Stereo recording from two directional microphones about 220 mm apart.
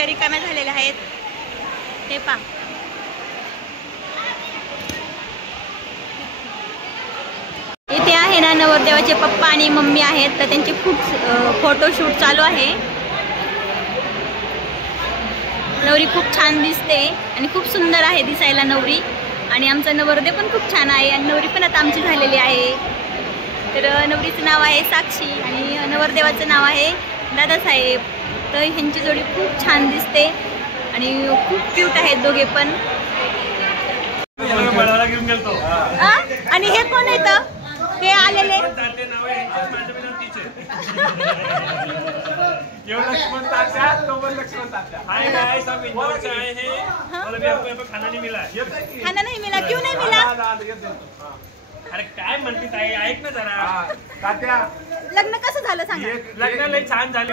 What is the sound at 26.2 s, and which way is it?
A woman's voice, 10° left (ahead or behind).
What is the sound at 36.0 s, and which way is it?
A child's voice, centre (ahead or behind).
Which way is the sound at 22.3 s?
5° left (ahead or behind).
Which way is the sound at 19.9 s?
20° right (ahead or behind).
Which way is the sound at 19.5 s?
5° left (ahead or behind).